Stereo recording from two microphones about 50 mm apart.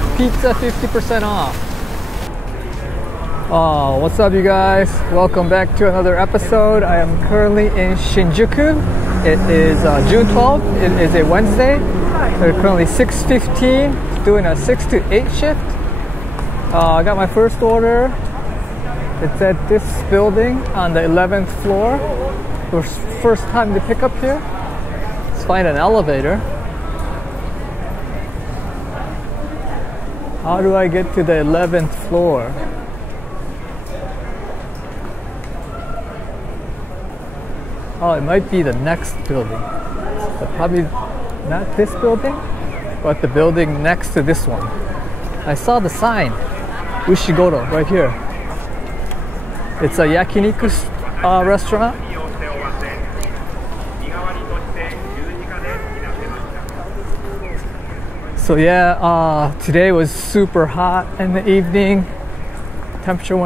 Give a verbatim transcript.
Pizza fifty percent off. Oh, what's up you guys? Welcome back to another episode. I am currently in Shinjuku. It is uh, June twelfth. It is a Wednesday. They're currently six fifteen, doing a six to eight shift. Uh, I got my first order. It's at this building on the eleventh floor. First time to pick up here. Let's find an elevator. How do I get to the eleventh floor? Oh, it might be the next building. So probably not this building, but the building next to this one. I saw the sign, Ushigoro, right here. It's a yakiniku uh, restaurant. So yeah, uh, today was super hot in the evening. Temperature went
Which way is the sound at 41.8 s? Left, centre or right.
Left.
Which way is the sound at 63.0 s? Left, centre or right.
Centre.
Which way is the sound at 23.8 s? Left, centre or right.
Left.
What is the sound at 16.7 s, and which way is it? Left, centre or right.
Speech, left.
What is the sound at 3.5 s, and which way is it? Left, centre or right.
Speech, left.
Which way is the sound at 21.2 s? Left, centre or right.
Left.